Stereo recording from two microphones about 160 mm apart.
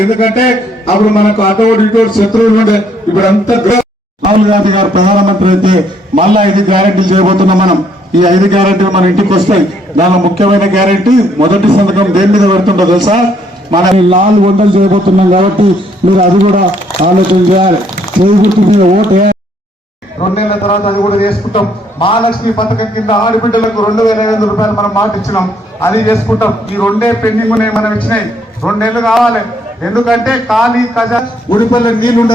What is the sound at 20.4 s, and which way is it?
A man's voice, 40° left (ahead or behind).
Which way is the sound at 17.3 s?
35° right (ahead or behind).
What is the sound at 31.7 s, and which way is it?
A man's voice, 30° left (ahead or behind).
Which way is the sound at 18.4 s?
45° right (ahead or behind).